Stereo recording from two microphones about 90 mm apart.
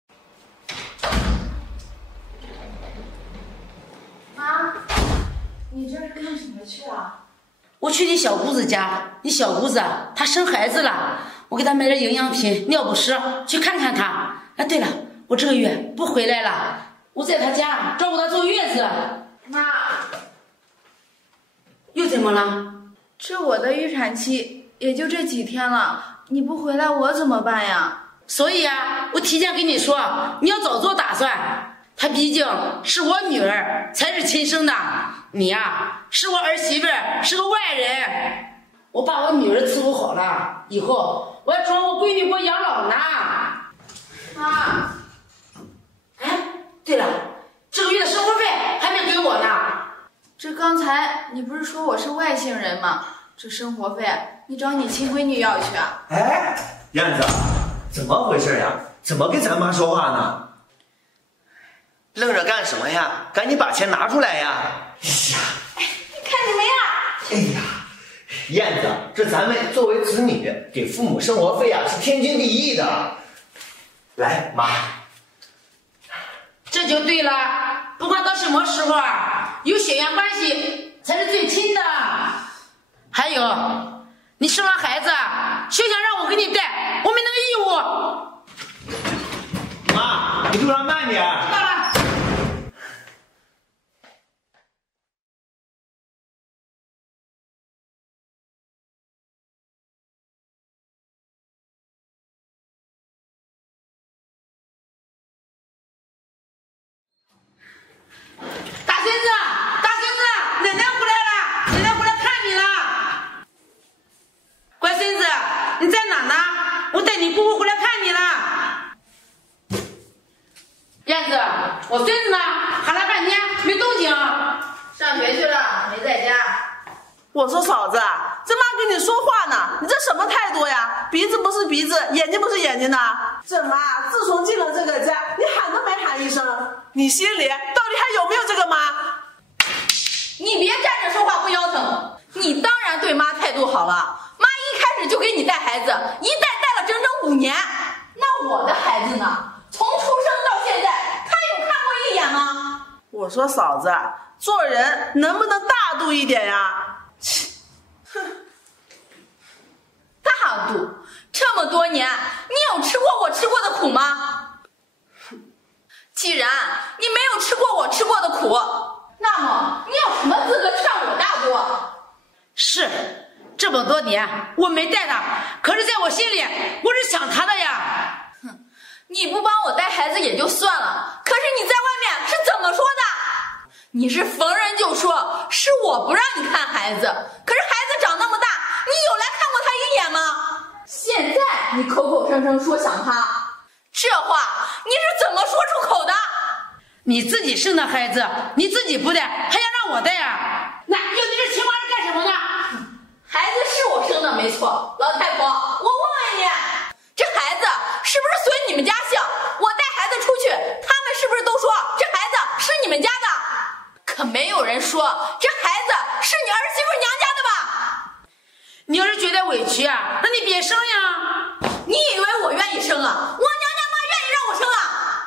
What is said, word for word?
妈，你这是干什么去啊？我去你小姑子家，你小姑子她生孩子了，我给她买点营养品、尿不湿，去看看她。哎，对了，我这个月不回来了，我在她家照顾她坐月子。妈，又怎么了？这我的预产期也就这几天了，你不回来我怎么办呀？所以啊，我提前跟你说，你要早做打算。她毕竟是我女儿，才是亲生的，你呀、啊、是我儿媳妇，是个外人。我把我女儿伺候好了，以后我要指望我闺女给我养老呢。妈，哎，对了，这个月的生活费还没给我呢。这刚才你不是说我是外姓人吗？这生活费你找你亲闺女要去啊？哎，燕子，怎么回事呀？怎么跟咱妈说话呢？愣着干什么呀？赶紧把钱拿出来呀！哎呀，你看什么呀？哎呀，燕子，这咱们作为子女给父母生活费啊，是天经地义的。来，妈，这就对了。不管到什么时候啊，有血缘关系才是最亲的。还有，你生了孩子，休想让我给你带，我没那个义务。妈，你路上慢点。爸爸。大孙子，大孙子，奶奶回来了，奶奶回来看你了。乖孙子，你在哪呢？我带你姑姑回来看你了。燕子，我孙子呢？喊了半天没动静，上学去了，没在家。我说嫂子，这妈跟你说话呢，你这什么态度呀？鼻子不是鼻子，眼睛不是眼睛的。这妈自从进了这个家，你喊都没喊一声，你心里到底还有没有这个妈？你别站着说话不腰疼，你当然对妈态度好了。妈一开始就给你带孩子，一带带了整整五年。那我的孩子呢？从出生到现在，他有看过一眼吗？我说嫂子，做人能不能大度一点呀？哼，大度，这么多年，你有吃过我吃过的苦吗？既然你没有吃过我吃过的苦，那么你有什么资格劝我大度？是，这么多年我没带他，可是在我心里我是想他的呀。哼，你不帮我带孩子也就算了，可是你在外面是怎么说的？你是逢人就说是我不让你看孩子，可是孩子长那么大，你有来看过他一眼吗？现在你口口声声说想他，这话你是怎么说出口的？你自己生的孩子你自己不带，还要让我带啊？那有你这青蛙是干什么的？孩子是我生的没错，老太婆，我问问你，这孩子是不是随你们家姓？我带孩子出去，他们是不是都说这孩子是你们家的？可没有人说这孩子是你儿媳妇娘家的吧？你要是觉得委屈啊，那你别生呀。你以为我愿意生啊？我娘家妈愿意让我生啊？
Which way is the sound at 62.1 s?
Centre (ahead or behind).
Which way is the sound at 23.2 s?
10° left (ahead or behind).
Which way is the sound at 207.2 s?
Centre (ahead or behind).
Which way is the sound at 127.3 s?
Centre (ahead or behind).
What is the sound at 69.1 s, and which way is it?
A man's voice, centre (ahead or behind).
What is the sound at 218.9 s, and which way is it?
A woman's voice, centre (ahead or behind).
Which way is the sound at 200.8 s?
20° left (ahead or behind).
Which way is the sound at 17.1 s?
65° left (ahead or behind).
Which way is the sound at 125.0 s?
15° right (ahead or behind).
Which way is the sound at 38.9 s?
75° left (ahead or behind).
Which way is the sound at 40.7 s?
60° left (ahead or behind).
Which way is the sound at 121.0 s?
5° left (ahead or behind).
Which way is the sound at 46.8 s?
20° left (ahead or behind).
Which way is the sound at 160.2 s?
5° left (ahead or behind).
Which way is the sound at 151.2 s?
10° right (ahead or behind).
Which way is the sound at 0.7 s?
5° left (ahead or behind).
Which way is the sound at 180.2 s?
Centre (ahead or behind).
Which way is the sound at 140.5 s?
5° left (ahead or behind).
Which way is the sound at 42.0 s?
65° left (ahead or behind).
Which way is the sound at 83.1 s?
Centre (ahead or behind).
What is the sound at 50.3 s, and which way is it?
Female singing, centre (ahead or behind).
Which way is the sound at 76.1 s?
10° left (ahead or behind).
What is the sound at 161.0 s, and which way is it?
A woman's voice, 5° left (ahead or behind).